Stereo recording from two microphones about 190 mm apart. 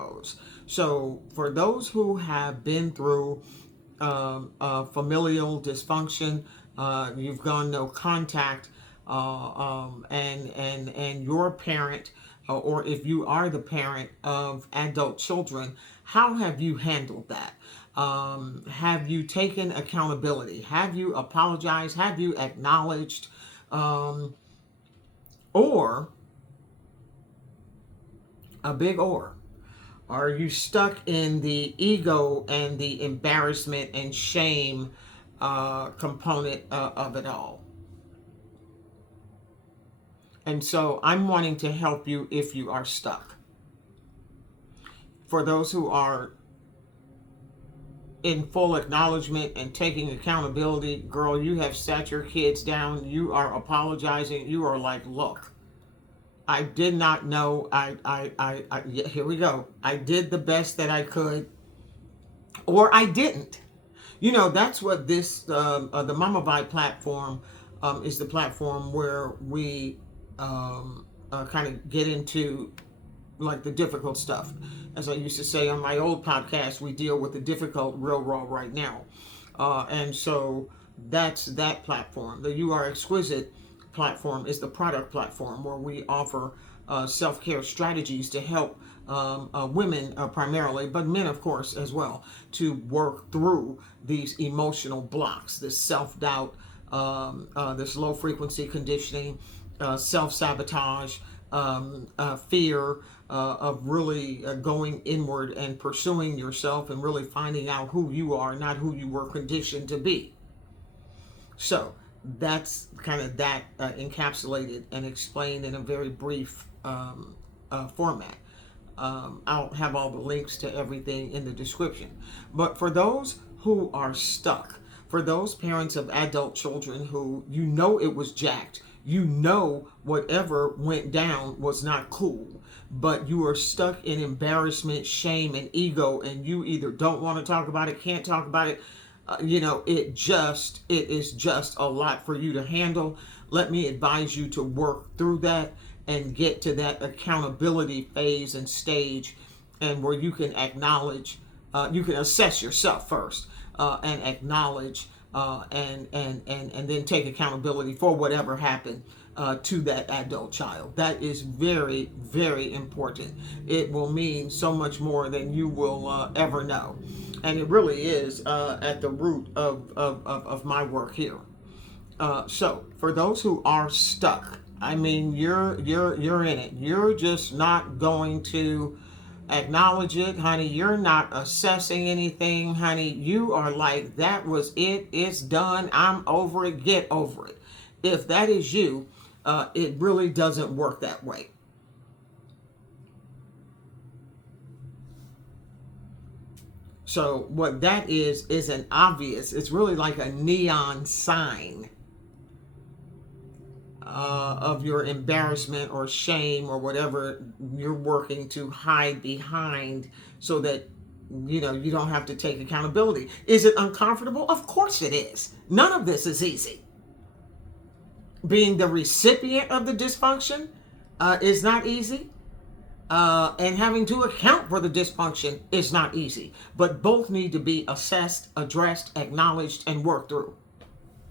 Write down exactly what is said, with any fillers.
So for those who have been through uh, uh, familial dysfunction, uh, you've gone no contact, uh, um, and and and your parent, uh, or if you are the parent of adult children, how have you handled that? Um, have you taken accountability? Have you apologized? Have you acknowledged? Um, or a big or. Are you stuck in the ego and the embarrassment and shame uh, component uh, of it all? And so I'm wanting to help you if you are stuck. For those who are in full acknowledgement and taking accountability, girl, you have sat your kids down. You are apologizing. You are like, look, I did not know. I, I, I, I, yeah, here we go. I did the best that I could, or I didn't. You know, that's what this, uh, uh, the Mama Vibe platform um, is the platform where we um, uh, kind of get into like the difficult stuff. As I used to say on my old podcast, we deal with the difficult real raw right now. Uh, and so that's that platform. The You Are Exquisite platform is the product platform where we offer uh, self-care strategies to help um, uh, women uh, primarily, but men, of course, as well, to work through these emotional blocks, this self-doubt, um, uh, this low-frequency conditioning, uh, self-sabotage, um, uh, fear uh, of really uh, going inward and pursuing yourself and really finding out who you are, not who you were conditioned to be. So that's kind of that uh, encapsulated and explained in a very brief um, uh, format. Um, I'll have all the links to everything in the description. But for those who are stuck, for those parents of adult children who you know it was jacked, you know whatever went down was not cool, but you are stuck in embarrassment, shame, and ego, and you either don't want to talk about it, can't talk about it, Uh, you know, it just, it is just a lot for you to handle. Let me advise you to work through that and get to that accountability phase and stage, and where you can acknowledge, uh, you can assess yourself first uh, and acknowledge uh, and, and, and, and then take accountability for whatever happened uh, to that adult child. That is very, very important. It will mean so much more than you will uh, ever know. And it really is uh, at the root of, of, of, of my work here. Uh, so for those who are stuck, I mean, you're, you're, you're in it. You're just not going to acknowledge it, honey. You're not assessing anything, honey. You are like, that was it. It's done. I'm over it. Get over it. If that is you, uh, it really doesn't work that way. So what that is, is an obvious, it's really like a neon sign uh, of your embarrassment or shame or whatever you're working to hide behind so that, you know, you don't have to take accountability. Is it uncomfortable? Of course it is. None of this is easy. Being the recipient of the dysfunction uh, is not easy. Uh, and having to account for the dysfunction is not easy, but both need to be assessed, addressed, acknowledged, and worked through.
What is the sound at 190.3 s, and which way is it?
Speech, 10° left (ahead or behind).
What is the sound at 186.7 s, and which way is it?
Speech, 75° left (ahead or behind).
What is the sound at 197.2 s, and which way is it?
Speech, 10° left (ahead or behind).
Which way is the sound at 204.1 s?
10° left (ahead or behind).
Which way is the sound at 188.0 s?
25° right (ahead or behind).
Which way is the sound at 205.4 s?
25° right (ahead or behind).